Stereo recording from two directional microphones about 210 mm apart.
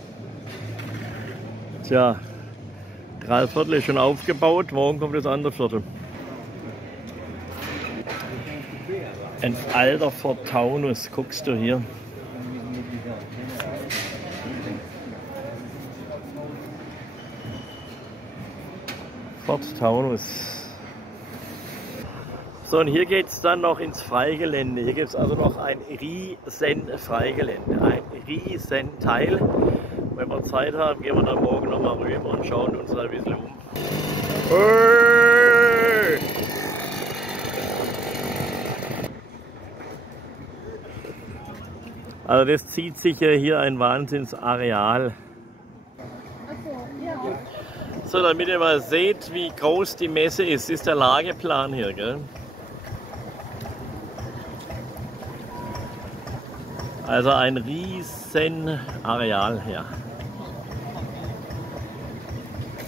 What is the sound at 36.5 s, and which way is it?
Vehicle, 15° left (ahead or behind).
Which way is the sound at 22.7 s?
5° right (ahead or behind).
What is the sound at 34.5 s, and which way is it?
Sheep, 5° right (ahead or behind).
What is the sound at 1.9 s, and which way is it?
Speech, 10° right (ahead or behind).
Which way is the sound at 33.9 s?
20° left (ahead or behind).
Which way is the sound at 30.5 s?
5° right (ahead or behind).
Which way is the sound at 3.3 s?
Centre (ahead or behind).